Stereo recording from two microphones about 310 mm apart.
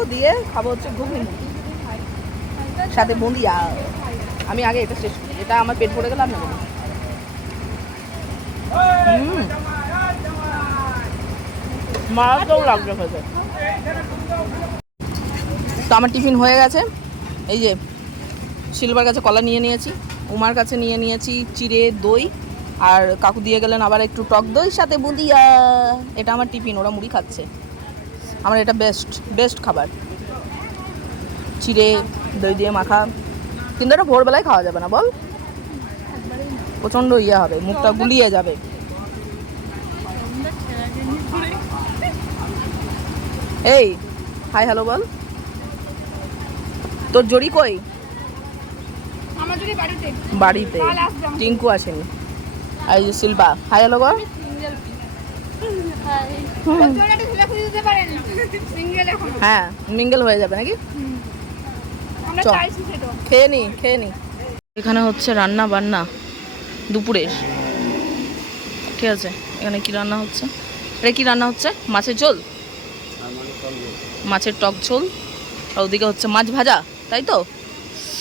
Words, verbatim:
দিয়ে খাবো হচ্ছে ঘুগনি সাথে বুঁদিয়া। আমি আগে এটা শেষ করি, এটা আমার পেট ভরে গেলে আমি নেবো। হুম মারাত্মক লাগবে খেতে। তো আমার টিফিন হয়ে গেছে। এই যে শিলবার কাছে কলা নিয়ে নিয়েছি, উমার কাছে নিয়ে নিয়েছি চিড়ে দই, আর কাকু দিয়ে গেলেন আবার একটু টক দই সাথে বুঁদিয়া। এটা আমার টিফিন, ওরা মুড়ি খাচ্ছে। আমার এটা বেস্ট বেস্ট খাবার, চিড়ে দই দিয়ে মাখা। কিন্তু এটা ভোরবেলায় খাওয়া যাবে না বল, প্রচণ্ড ইয়ে হবে, মুখটা গুলিয়ে যাবে। এই হাই হ্যালো বল। তোর জড়ি কই? বাড়িতে, টিঙ্কু আসেনি। আর এই যে শিল্পা, হাই হ্যালো বল। হ্যাঁ মিঙ্গেল হয়ে যাবে নাকি? খেয়ে নি খেয়ে নি। এখানে হচ্ছে রান্না বান্না দুপুরের, ঠিক আছে? এখানে কি রান্না হচ্ছে? এটা কি রান্না হচ্ছে? মাছের ঝোল, মাছের টক ঝোল, আর ওদিকে হচ্ছে মাছ ভাজা, তাই তো?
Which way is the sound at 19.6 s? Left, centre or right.
Centre.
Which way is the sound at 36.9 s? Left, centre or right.
Centre.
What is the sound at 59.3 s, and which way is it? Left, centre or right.
Speech, centre.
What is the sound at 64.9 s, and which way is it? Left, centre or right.
Speech, centre.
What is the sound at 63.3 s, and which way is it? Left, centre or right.
Speech, centre.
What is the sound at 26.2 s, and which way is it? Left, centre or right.
Speech, centre.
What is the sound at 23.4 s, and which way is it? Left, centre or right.
Speech, centre.